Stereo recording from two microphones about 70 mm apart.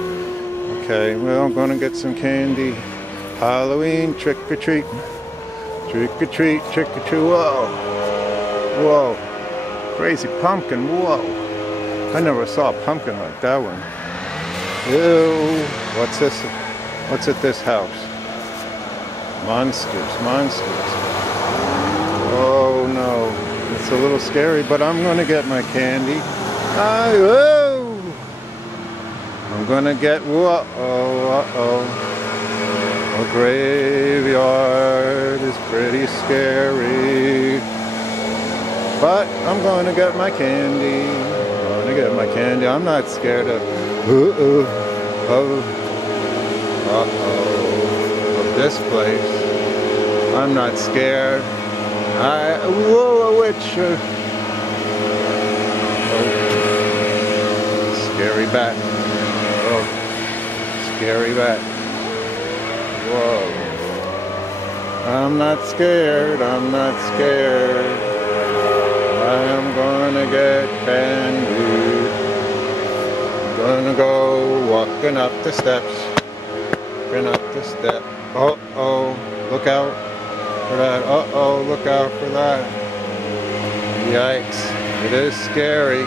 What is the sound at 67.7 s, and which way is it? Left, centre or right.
Vehicle, left.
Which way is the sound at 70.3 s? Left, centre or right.
Centre.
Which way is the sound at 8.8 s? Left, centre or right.
Centre.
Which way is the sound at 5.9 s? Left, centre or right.
Centre.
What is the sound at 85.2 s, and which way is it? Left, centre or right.
Speech, centre.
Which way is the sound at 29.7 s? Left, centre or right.
Centre.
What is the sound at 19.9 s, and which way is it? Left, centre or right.
Speech, left.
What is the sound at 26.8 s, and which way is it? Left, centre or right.
Speech, centre.